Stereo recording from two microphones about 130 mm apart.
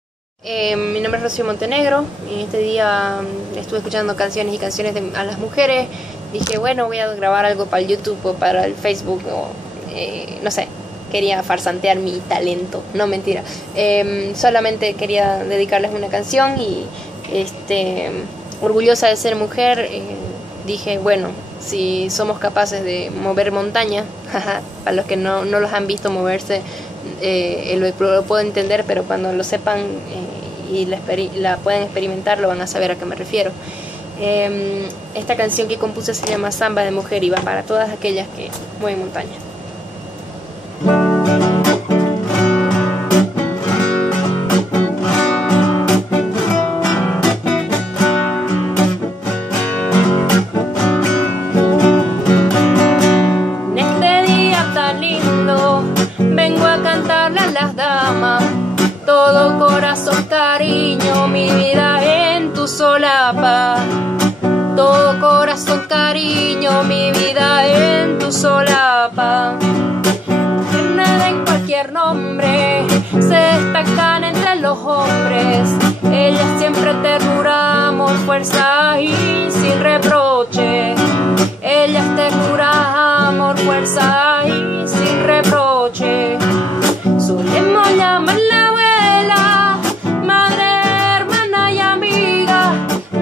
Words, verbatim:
Eh, mi nombre es Rocío Montenegro y este día estuve escuchando canciones y canciones de, a las mujeres. Dije, bueno, voy a grabar algo para el YouTube o para el Facebook o eh, no sé, quería farsantear mi talento, no mentira. Eh, solamente quería dedicarles una canción y este, orgullosa de ser mujer, eh, dije, bueno, si somos capaces de mover montañas, para los que no, no los han visto moverse, eh, lo, lo puedo entender, pero cuando lo sepan eh, y la, la pueden experimentar, lo van a saber a qué me refiero. Eh, esta canción que compuse se llama Samba de Mujer y va para todas aquellas que mueven montañas. Vengo a cantarle a las damas, todo corazón, cariño, mi vida en tu solapa. Todo corazón, cariño, mi vida en tu solapa. Nada en cualquier nombre, se destacan entre los hombres. Ella siempre ternura, amor, fuerza y sin reproche. Ella es ternura, amor, fuerza y sin reproche. Solemos llamarla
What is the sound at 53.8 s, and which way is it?
Music, 10° right (ahead or behind).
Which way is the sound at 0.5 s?
Centre (ahead or behind).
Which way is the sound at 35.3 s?
15° right (ahead or behind).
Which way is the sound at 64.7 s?
10° right (ahead or behind).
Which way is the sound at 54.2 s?
Centre (ahead or behind).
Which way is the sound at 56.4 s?
5° right (ahead or behind).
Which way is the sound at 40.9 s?
10° left (ahead or behind).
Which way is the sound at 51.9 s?
10° left (ahead or behind).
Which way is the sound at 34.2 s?
15° right (ahead or behind).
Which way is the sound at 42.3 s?
5° left (ahead or behind).